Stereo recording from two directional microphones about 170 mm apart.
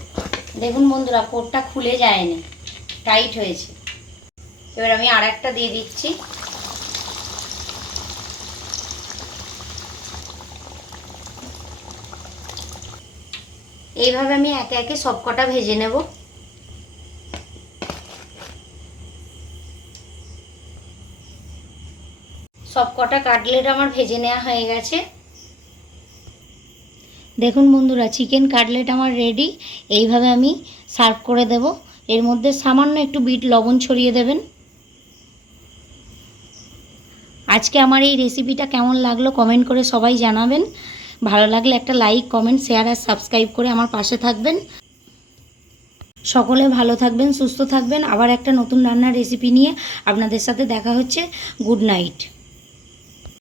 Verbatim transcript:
দেখুন বন্ধুরা কোটটা খুলে যায়নি, টাইট হয়েছে। এবার আমি আর একটা দিয়ে দিচ্ছি। এইভাবে আমি একে একে সবকটা ভেজে নেব। সবকটা কাটলেট আমার ভেজে নেওয়া হয়ে গেছে। দেখুন বন্ধুরা চিকেন কাটলেট আমার রেডি। এইভাবে আমি সার্ভ করে দেব। এর মধ্যে সামান্য একটু বিট লবণ ছড়িয়ে দেবেন। আজকে আমার এই রেসিপিটা কেমন লাগলো কমেন্ট করে সবাই জানাবেন। ভালো লাগলে একটা লাইক, কমেন্ট, শেয়ার আর সাবস্ক্রাইব করে আমার পাশে থাকবেন। সকলে ভালো থাকবেন, সুস্থ থাকবেন। আবার একটা নতুন রান্নার রেসিপি নিয়ে আপনাদের সাথে দেখা হচ্ছে। Good night.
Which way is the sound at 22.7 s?
35° left (ahead or behind).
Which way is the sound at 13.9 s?
15° left (ahead or behind).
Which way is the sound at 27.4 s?
35° right (ahead or behind).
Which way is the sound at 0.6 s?
25° left (ahead or behind).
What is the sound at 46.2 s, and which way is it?
A woman's voice, 40° right (ahead or behind).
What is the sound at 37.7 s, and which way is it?
A woman's voice, 30° right (ahead or behind).